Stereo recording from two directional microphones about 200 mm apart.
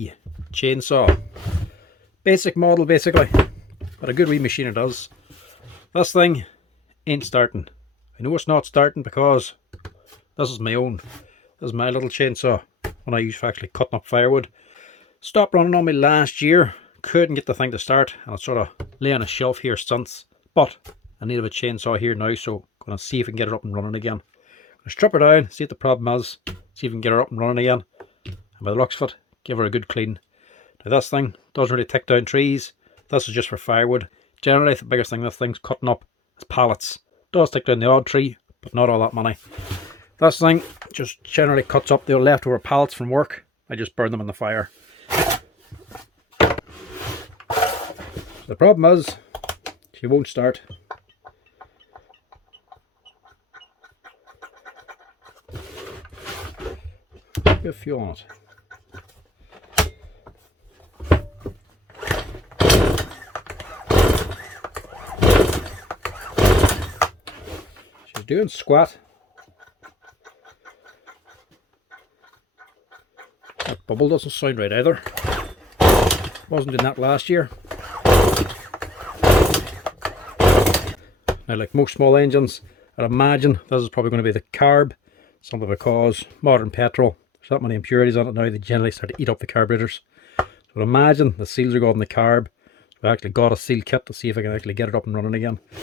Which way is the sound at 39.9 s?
15° left (ahead or behind).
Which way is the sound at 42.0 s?
25° left (ahead or behind).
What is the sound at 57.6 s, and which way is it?
Speech, 65° left (ahead or behind).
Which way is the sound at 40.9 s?
40° left (ahead or behind).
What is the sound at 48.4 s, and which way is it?
Speech, 65° left (ahead or behind).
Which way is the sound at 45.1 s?
15° right (ahead or behind).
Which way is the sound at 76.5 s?
55° left (ahead or behind).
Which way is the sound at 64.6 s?
Centre (ahead or behind).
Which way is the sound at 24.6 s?
45° left (ahead or behind).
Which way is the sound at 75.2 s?
Centre (ahead or behind).